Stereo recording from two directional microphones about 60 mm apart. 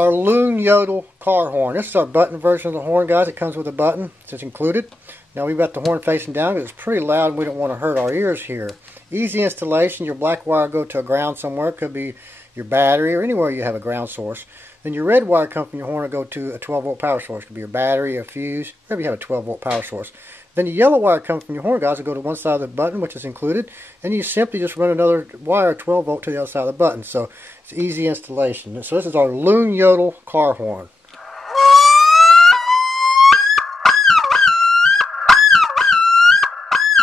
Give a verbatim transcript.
Our Loon Yodel car horn. This is our button version of the horn, guys. It comes with a button. It's included. Now we've got the horn facing down because it's pretty loud and we don't want to hurt our ears here. Easy installation. Your black wire go to a ground somewhere. It could be your battery or anywhere you have a ground source. Then your red wire comes from your horn will go to a twelve volt power source. It could be your battery, a fuse, wherever you have a twelve volt power source. Then the yellow wire comes from your horn, guys, will go to one side of the button, which is included, and you simply just run another wire, twelve volt, to the other side of the button. So it's easy installation. So this is our Loon Yodel car horn.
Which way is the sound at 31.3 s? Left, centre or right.
Centre.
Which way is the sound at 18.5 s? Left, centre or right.
Right.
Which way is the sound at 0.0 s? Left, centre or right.
Right.